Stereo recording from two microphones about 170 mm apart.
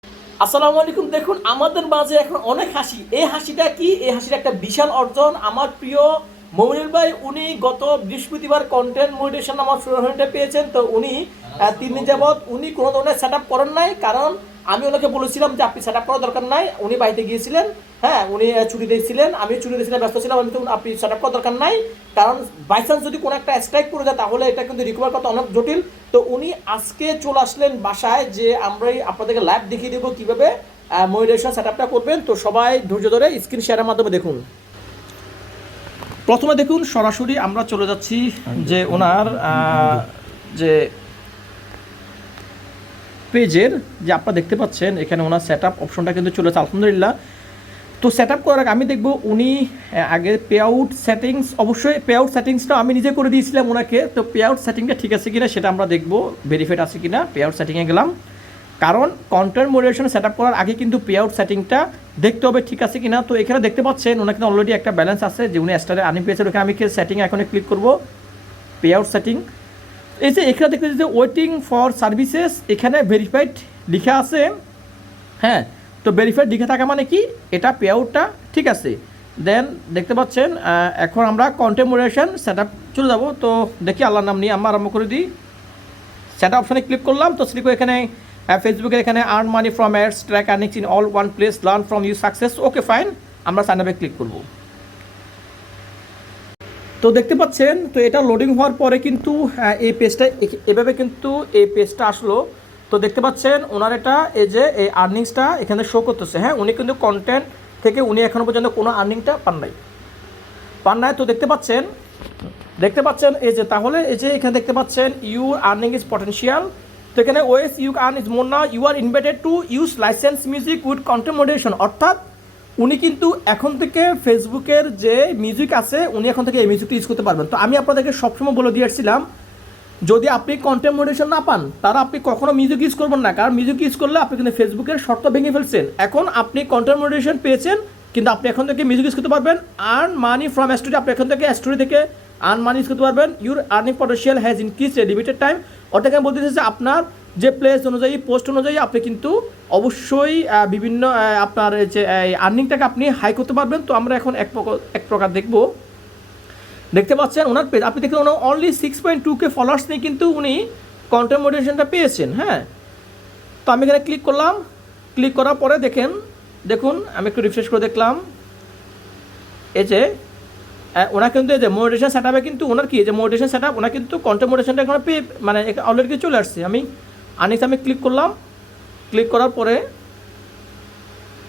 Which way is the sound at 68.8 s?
10° right (ahead or behind).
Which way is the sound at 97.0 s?
15° left (ahead or behind).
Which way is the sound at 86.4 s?
Centre (ahead or behind).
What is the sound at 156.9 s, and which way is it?
Speech, 5° left (ahead or behind).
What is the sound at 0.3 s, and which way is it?
A man's voice, 10° right (ahead or behind).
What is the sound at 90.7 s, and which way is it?
A man's voice, 5° right (ahead or behind).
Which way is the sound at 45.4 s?
5° right (ahead or behind).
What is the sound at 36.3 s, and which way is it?
Speech, centre (ahead or behind).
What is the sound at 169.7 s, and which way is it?
Speech, 5° left (ahead or behind).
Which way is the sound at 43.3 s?
5° right (ahead or behind).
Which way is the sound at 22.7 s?
15° right (ahead or behind).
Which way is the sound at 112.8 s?
10° left (ahead or behind).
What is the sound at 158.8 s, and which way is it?
Speech, 5° left (ahead or behind).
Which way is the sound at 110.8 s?
15° left (ahead or behind).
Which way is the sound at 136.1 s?
Centre (ahead or behind).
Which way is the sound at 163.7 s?
5° left (ahead or behind).